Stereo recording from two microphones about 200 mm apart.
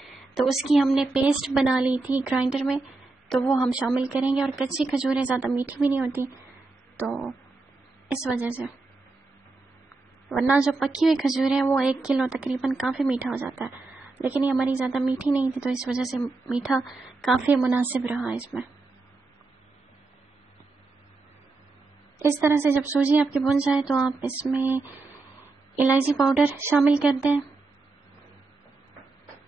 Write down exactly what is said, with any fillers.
तो उसकी हमने पेस्ट बना ली थी ग्राइंडर में, तो वो हम शामिल करेंगे। और कच्ची खजूरें ज़्यादा मीठी भी नहीं होती, तो इस वजह से, वरना जो पकी हुई खजूरें हैं वो एक किलो तकरीबन काफ़ी मीठा हो जाता है, लेकिन ये हमारी ज़्यादा मीठी नहीं थी, तो इस वजह से मीठा काफ़ी मुनासिब रहा इसमें। इस तरह से जब सूजी आपकी भुन जाए तो आप इसमें इलायची पाउडर शामिल कर दें।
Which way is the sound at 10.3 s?
5° right (ahead or behind).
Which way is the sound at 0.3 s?
Centre (ahead or behind).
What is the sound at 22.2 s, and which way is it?
Speech, 15° right (ahead or behind).